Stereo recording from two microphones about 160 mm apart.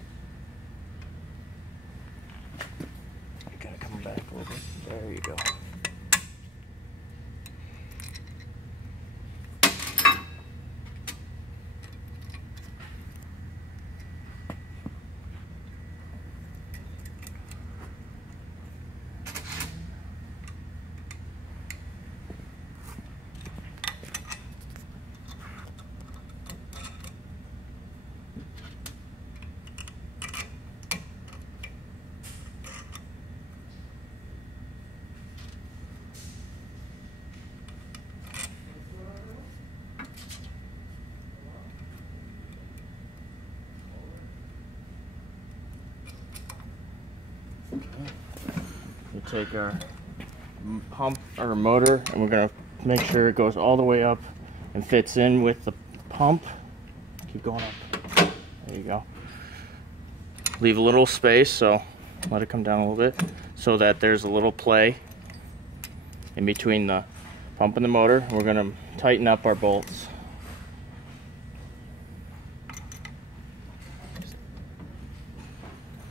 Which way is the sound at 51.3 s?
35° right (ahead or behind).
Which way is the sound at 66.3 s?
60° right (ahead or behind).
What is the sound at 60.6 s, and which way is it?
Speech, 75° right (ahead or behind).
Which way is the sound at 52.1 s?
55° right (ahead or behind).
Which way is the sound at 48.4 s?
15° right (ahead or behind).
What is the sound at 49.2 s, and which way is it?
Speech, 35° right (ahead or behind).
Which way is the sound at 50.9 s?
20° right (ahead or behind).